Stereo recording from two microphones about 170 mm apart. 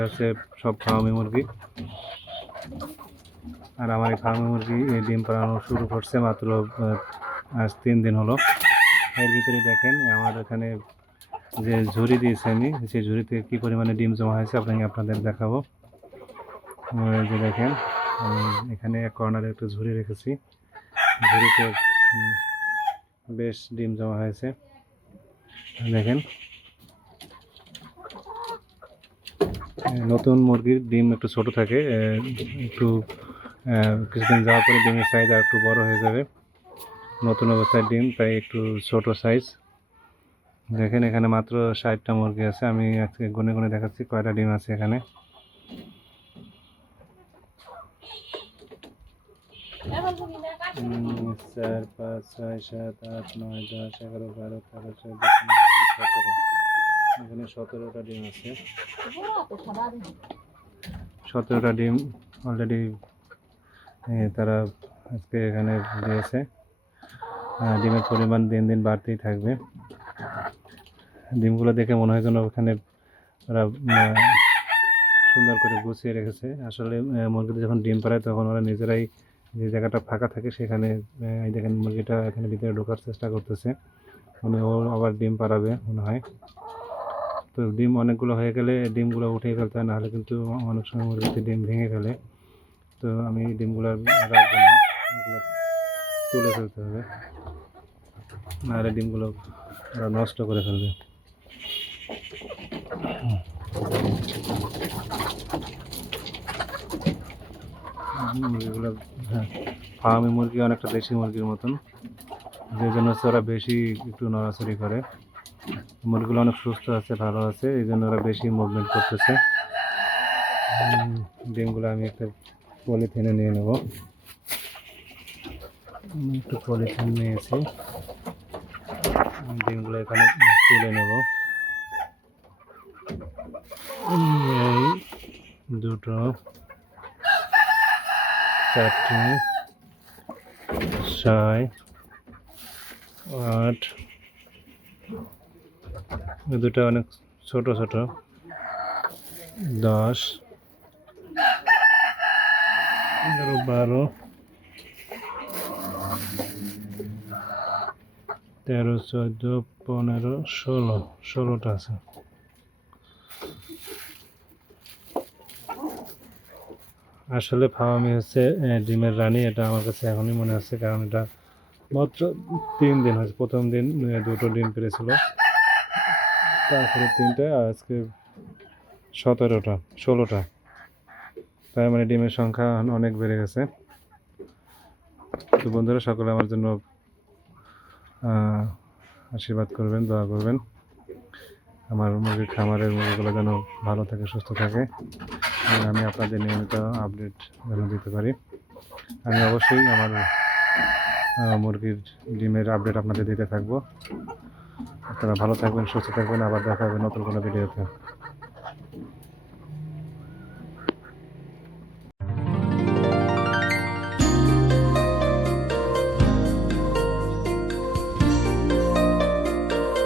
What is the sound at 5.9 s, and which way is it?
Speech, 5° left (ahead or behind).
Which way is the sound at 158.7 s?
5° right (ahead or behind).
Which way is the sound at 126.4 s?
15° left (ahead or behind).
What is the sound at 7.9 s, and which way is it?
Speech, 5° left (ahead or behind).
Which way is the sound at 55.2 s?
20° right (ahead or behind).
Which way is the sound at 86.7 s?
5° left (ahead or behind).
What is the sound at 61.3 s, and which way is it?
Speech, 5° left (ahead or behind).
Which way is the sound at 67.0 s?
5° left (ahead or behind).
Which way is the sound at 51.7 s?
5° left (ahead or behind).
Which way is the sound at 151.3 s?
50° right (ahead or behind).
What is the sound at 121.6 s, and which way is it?
Speech, centre (ahead or behind).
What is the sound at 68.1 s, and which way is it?
Speech, 5° left (ahead or behind).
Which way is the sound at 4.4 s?
15° left (ahead or behind).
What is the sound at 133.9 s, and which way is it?
Whale vocalization, centre (ahead or behind).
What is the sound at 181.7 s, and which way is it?
Speech, 5° right (ahead or behind).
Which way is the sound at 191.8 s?
5° right (ahead or behind).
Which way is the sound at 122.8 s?
10° right (ahead or behind).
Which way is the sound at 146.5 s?
5° right (ahead or behind).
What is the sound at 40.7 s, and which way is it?
Speech, 5° left (ahead or behind).